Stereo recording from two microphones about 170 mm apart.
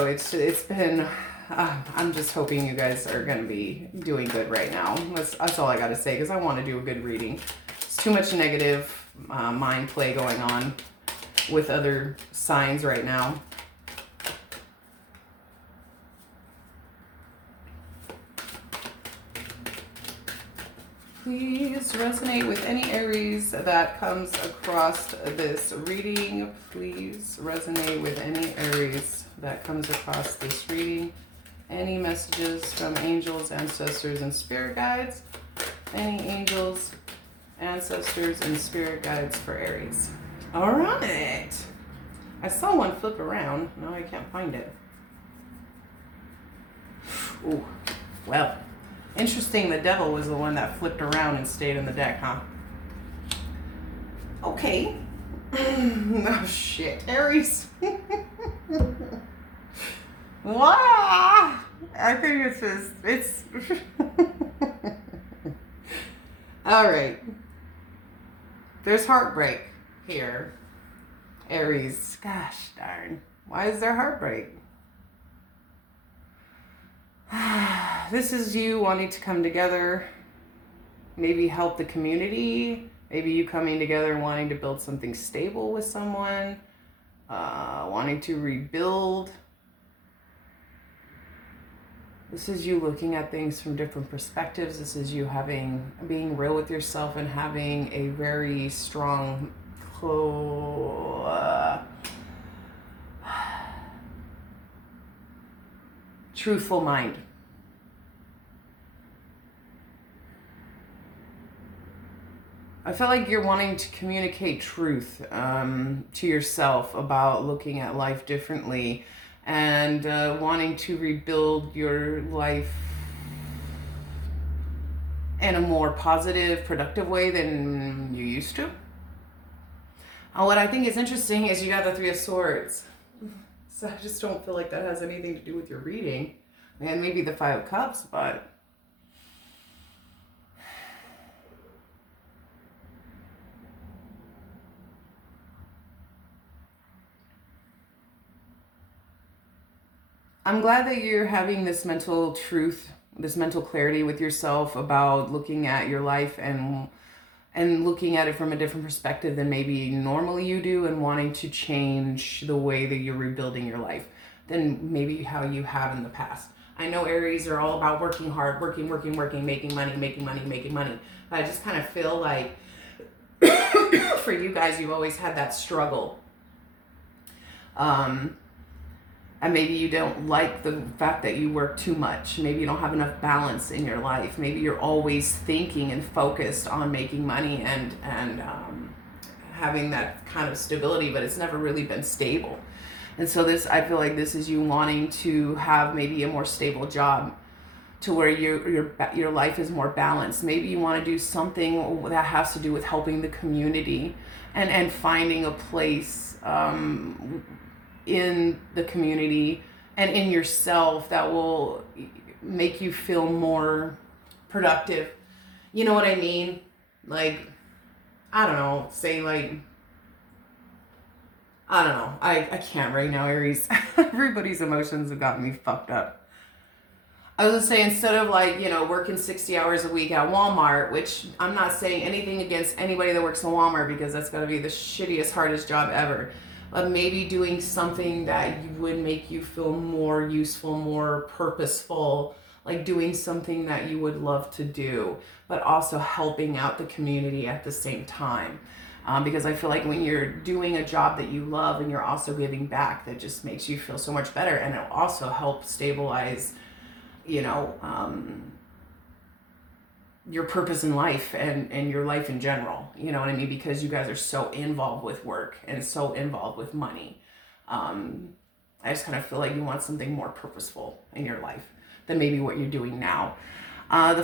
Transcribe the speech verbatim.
It's, it's been, uh, I'm just hoping you guys are going to be doing good right now. That's, that's all I got to say, because I want to do a good reading. It's too much negative uh, mind play going on with other signs right now. Please resonate with any Aries that comes across this reading. Please resonate with any Aries that comes across this reading. Any messages from angels, ancestors, and spirit guides. Any angels, ancestors, and spirit guides for Aries. All right. I saw one flip around. No, I can't find it. Ooh, well. Interesting, the devil was the one that flipped around and stayed in the deck, huh? Okay. Oh, shit. Aries. Wow. I think it's just, it's... All right. There's heartbreak here. Aries. Gosh darn. Why is there heartbreak? This is you wanting to come together, maybe help the community, maybe you coming together and wanting to build something stable with someone, uh, wanting to rebuild. This is you looking at things from different perspectives. This is you having, being real with yourself and having a very strong, uh, truthful mind. I feel like you're wanting to communicate truth um, to yourself about looking at life differently and uh, wanting to rebuild your life in a more positive, productive way than you used to. Uh, what I think is interesting is you got the Three of Swords. So I just don't feel like that has anything to do with your reading. And maybe the Five of Cups, but... I'm glad that you're having this mental truth, this mental clarity with yourself about looking at your life and and looking at it from a different perspective than maybe normally you do, and wanting to change the way that you're rebuilding your life than maybe how you have in the past. I know Aries are all about working hard, working, working, working, making money, making money, making money. But I just kind of feel like for you guys, you've always had that struggle. Um, and maybe you don't like the fact that you work too much. Maybe you don't have enough balance in your life. Maybe you're always thinking and focused on making money and, and um, having that kind of stability, but it's never really been stable. And so this, I feel like this is you wanting to have maybe a more stable job to where your your your life is more balanced. Maybe you want to do something that has to do with helping the community and, and finding a place um, in the community and in yourself that will make you feel more productive. You know what I mean? Like, I don't know, say like, I don't know. I, I can't right now, Aries. Everybody's emotions have gotten me fucked up. I was gonna say, instead of like, you know, working sixty hours a week at Walmart, which I'm not saying anything against anybody that works in Walmart, because that's gotta be the shittiest, hardest job ever. But maybe doing something that would make you feel more useful, more purposeful, like doing something that you would love to do, but also helping out the community at the same time. Um, because I feel like when you're doing a job that you love and you're also giving back, that just makes you feel so much better. And it'll also help stabilize, you know, um, your purpose in life and, and your life in general. You know what I mean? Because you guys are so involved with work and so involved with money. Um, I just kind of feel like you want something more purposeful in your life than maybe what you're doing now. Uh, the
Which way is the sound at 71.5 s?
20° left (ahead or behind).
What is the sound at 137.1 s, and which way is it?
A woman's voice, 20° left (ahead or behind).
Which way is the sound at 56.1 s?
20° left (ahead or behind).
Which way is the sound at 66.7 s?
20° left (ahead or behind).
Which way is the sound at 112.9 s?
20° left (ahead or behind).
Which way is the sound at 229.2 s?
20° left (ahead or behind).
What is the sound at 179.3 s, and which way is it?
Speech, 15° left (ahead or behind).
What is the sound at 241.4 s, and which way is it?
Speech, 20° left (ahead or behind).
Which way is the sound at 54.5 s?
20° left (ahead or behind).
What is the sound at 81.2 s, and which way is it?
Speech, 15° left (ahead or behind).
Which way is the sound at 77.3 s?
15° left (ahead or behind).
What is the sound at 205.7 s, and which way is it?
A woman's voice, 15° left (ahead or behind).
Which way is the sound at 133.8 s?
20° left (ahead or behind).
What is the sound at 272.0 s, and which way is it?
Speech, 20° left (ahead or behind).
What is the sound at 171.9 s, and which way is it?
Speech, 20° left (ahead or behind).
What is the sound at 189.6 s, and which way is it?
Speech, 15° left (ahead or behind).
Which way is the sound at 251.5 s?
15° left (ahead or behind).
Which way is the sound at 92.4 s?
15° left (ahead or behind).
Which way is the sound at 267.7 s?
15° left (ahead or behind).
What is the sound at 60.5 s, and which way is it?
A woman's voice, 15° left (ahead or behind).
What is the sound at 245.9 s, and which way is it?
Speech, 20° left (ahead or behind).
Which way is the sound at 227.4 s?
25° left (ahead or behind).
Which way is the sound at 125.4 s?
20° left (ahead or behind).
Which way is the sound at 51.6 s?
15° left (ahead or behind).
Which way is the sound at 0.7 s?
20° left (ahead or behind).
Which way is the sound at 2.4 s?
20° left (ahead or behind).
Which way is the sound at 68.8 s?
20° left (ahead or behind).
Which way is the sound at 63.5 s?
15° left (ahead or behind).